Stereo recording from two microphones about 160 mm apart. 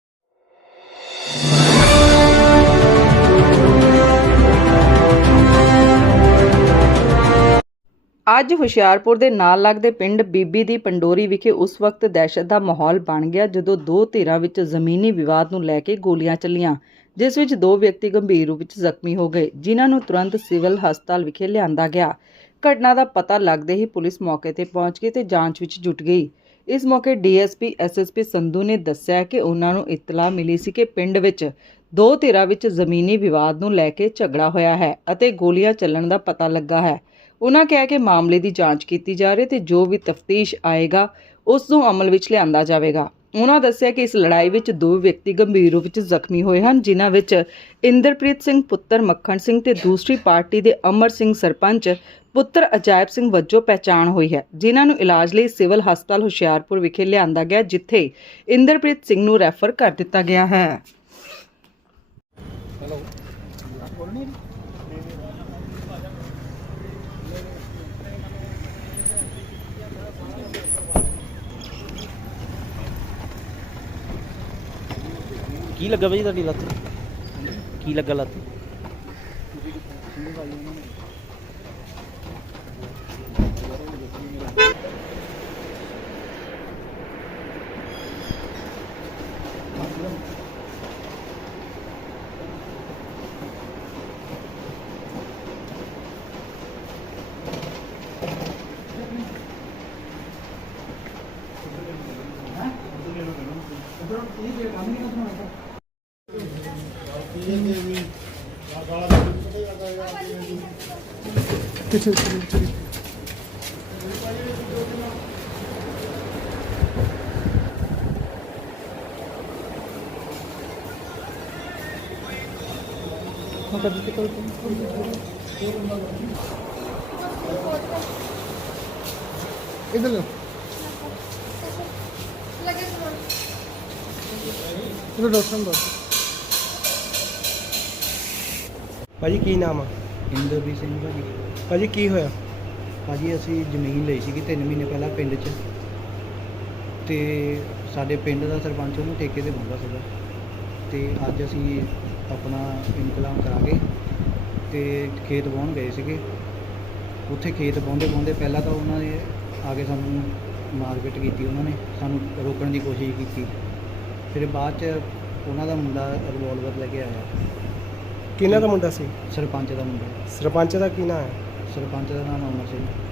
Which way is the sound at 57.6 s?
35° left (ahead or behind).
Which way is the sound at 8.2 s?
15° left (ahead or behind).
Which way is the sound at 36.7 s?
30° left (ahead or behind).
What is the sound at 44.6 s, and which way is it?
Speech, 30° left (ahead or behind).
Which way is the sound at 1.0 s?
Centre (ahead or behind).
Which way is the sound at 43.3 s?
35° left (ahead or behind).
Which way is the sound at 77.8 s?
10° left (ahead or behind).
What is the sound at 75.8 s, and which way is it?
Speech, 5° left (ahead or behind).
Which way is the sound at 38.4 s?
30° left (ahead or behind).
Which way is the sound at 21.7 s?
25° left (ahead or behind).